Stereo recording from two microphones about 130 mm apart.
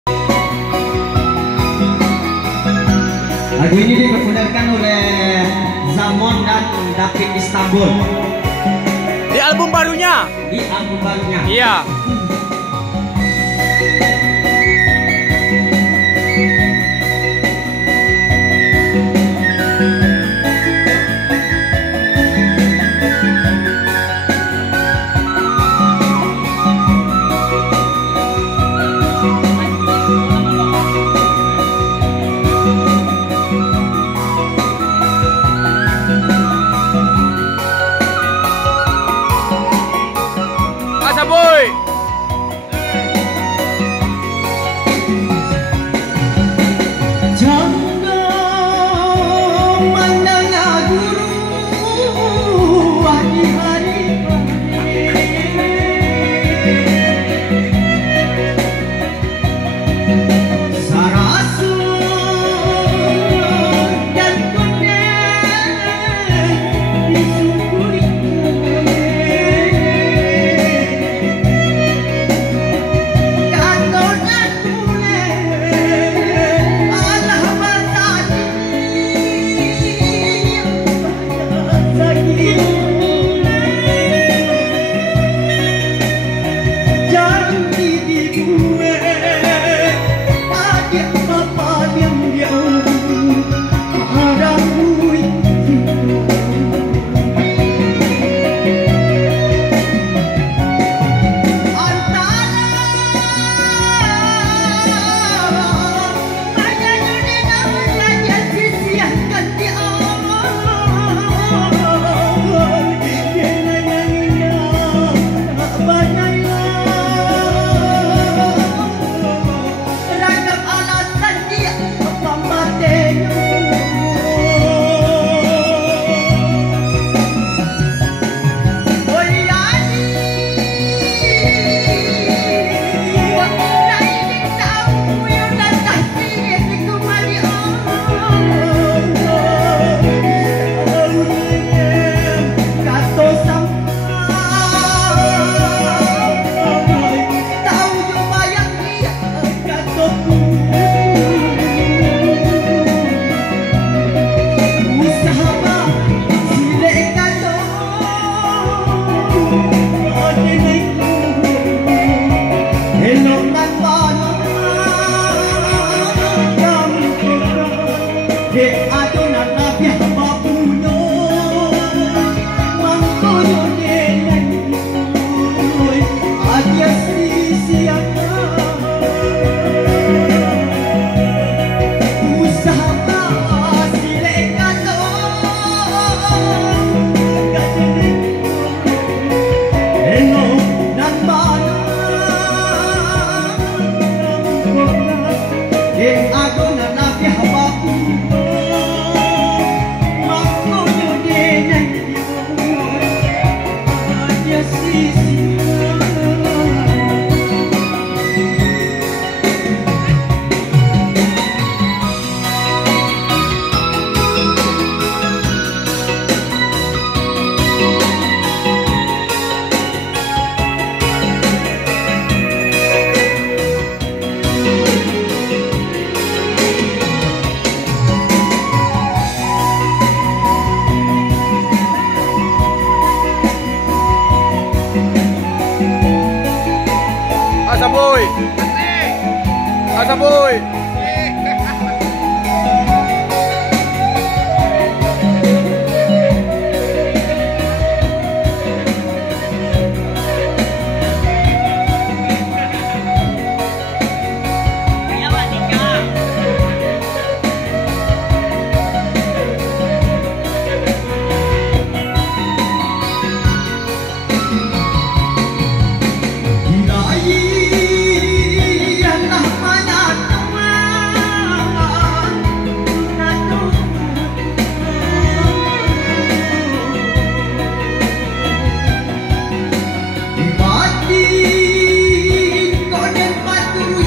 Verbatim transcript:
Lagu ini diperkenalkan oleh Zamon dan David Istanbul. Di album barunya. Di album barunya. Iya. Boy. Jondo mandangnya guru hari-hari Sarasu dan kuning disyukuri Boy. Asa boy.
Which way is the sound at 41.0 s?
20° left (ahead or behind).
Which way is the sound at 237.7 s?
20° left (ahead or behind).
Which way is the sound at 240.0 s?
15° left (ahead or behind).